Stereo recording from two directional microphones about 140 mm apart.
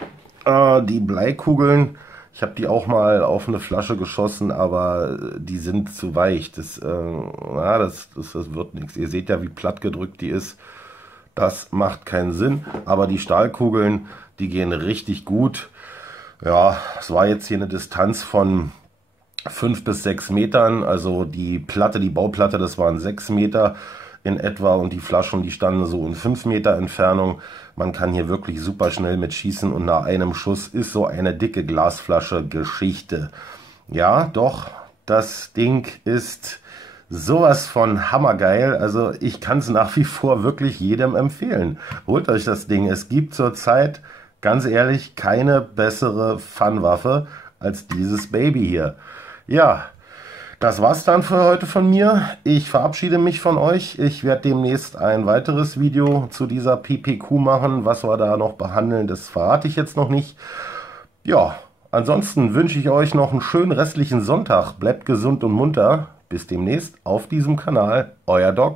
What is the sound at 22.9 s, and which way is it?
Speech, 20° right (ahead or behind).